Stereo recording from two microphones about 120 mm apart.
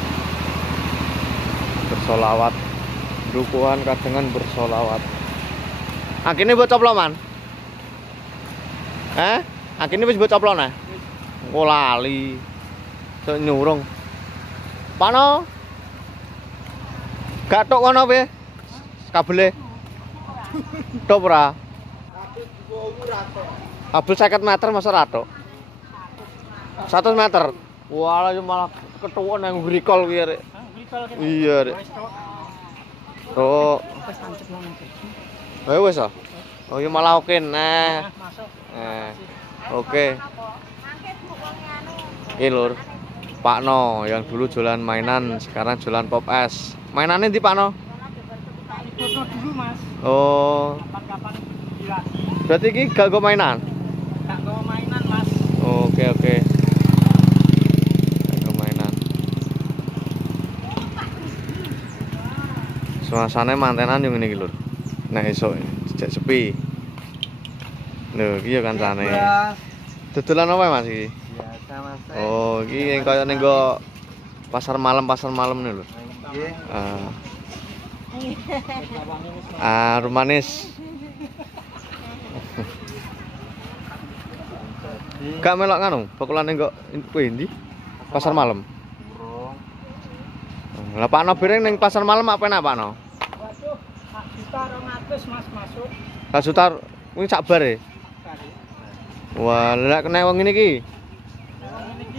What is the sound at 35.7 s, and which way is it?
Speech, 25° right (ahead or behind).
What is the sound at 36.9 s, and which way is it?
Speech, 15° left (ahead or behind).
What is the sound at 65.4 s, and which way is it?
Speech, centre (ahead or behind).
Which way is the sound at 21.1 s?
15° left (ahead or behind).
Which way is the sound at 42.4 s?
5° right (ahead or behind).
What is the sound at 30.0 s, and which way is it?
Speech, 20° left (ahead or behind).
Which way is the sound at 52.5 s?
20° left (ahead or behind).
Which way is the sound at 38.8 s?
5° right (ahead or behind).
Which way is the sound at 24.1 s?
35° left (ahead or behind).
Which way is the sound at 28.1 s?
40° left (ahead or behind).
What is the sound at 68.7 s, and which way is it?
Speech, 15° right (ahead or behind).